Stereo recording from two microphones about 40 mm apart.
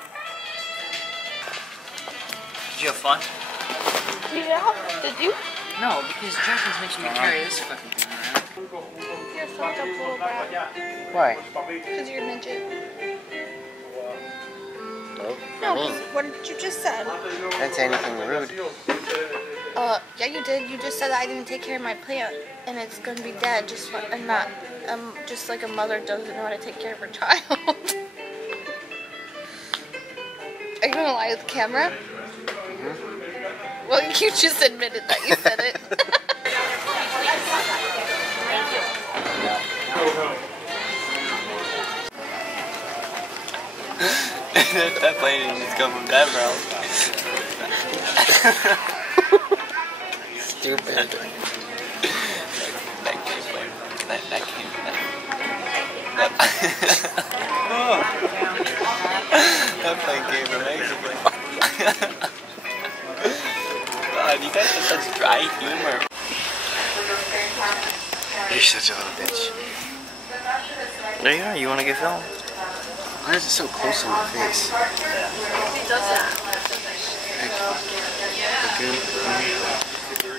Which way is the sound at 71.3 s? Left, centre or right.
Centre.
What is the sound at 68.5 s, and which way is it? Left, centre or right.
Speech, centre.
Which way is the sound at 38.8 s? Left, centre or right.
Centre.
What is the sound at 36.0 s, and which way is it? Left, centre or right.
Chicken, centre.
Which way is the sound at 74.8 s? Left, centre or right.
Centre.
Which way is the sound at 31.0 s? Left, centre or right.
Centre.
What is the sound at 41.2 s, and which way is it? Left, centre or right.
Run, centre.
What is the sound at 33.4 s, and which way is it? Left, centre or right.
Speech, centre.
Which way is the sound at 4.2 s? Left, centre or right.
Centre.